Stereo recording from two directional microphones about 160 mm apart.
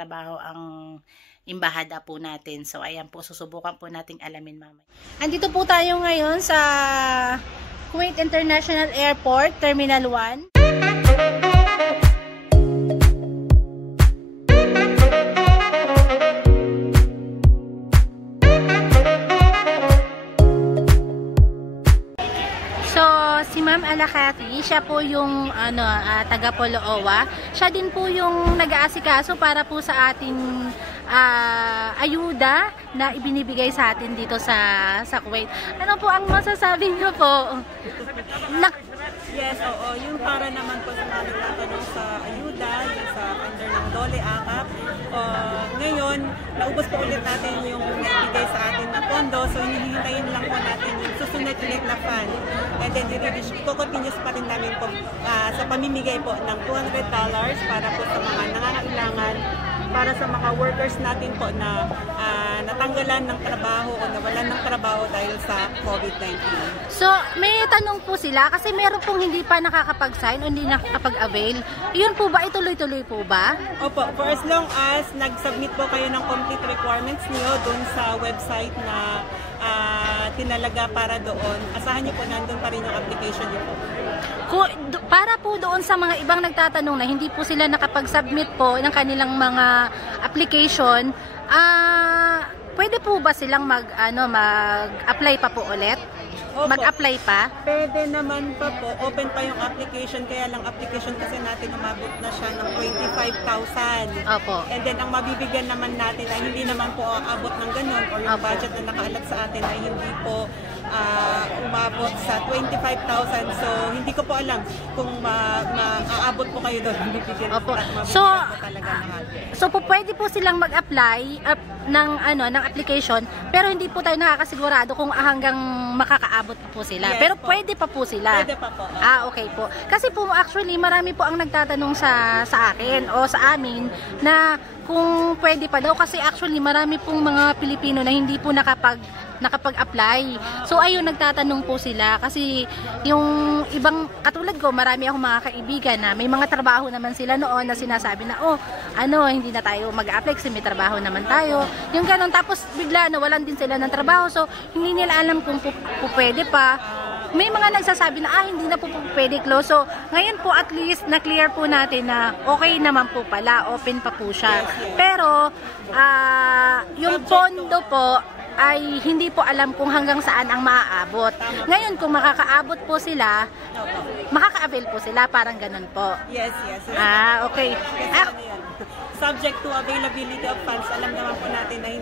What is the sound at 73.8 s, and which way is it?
Speech, 40° right (ahead or behind).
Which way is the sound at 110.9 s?
40° right (ahead or behind).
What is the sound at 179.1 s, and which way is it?
A woman's voice, 35° right (ahead or behind).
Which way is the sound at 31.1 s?
25° right (ahead or behind).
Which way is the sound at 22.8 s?
15° right (ahead or behind).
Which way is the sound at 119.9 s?
20° right (ahead or behind).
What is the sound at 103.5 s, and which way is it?
A woman's voice, 40° right (ahead or behind).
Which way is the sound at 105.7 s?
40° right (ahead or behind).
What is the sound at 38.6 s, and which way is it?
Speech, 25° right (ahead or behind).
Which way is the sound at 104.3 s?
25° right (ahead or behind).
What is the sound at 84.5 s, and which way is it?
A woman's voice, 35° right (ahead or behind).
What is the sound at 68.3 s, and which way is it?
A woman's voice, 20° right (ahead or behind).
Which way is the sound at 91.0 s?
25° right (ahead or behind).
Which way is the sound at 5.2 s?
5° right (ahead or behind).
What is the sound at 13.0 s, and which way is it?
Music, centre (ahead or behind).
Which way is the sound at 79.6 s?
40° right (ahead or behind).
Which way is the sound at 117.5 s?
30° right (ahead or behind).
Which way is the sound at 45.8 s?
35° right (ahead or behind).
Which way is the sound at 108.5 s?
40° right (ahead or behind).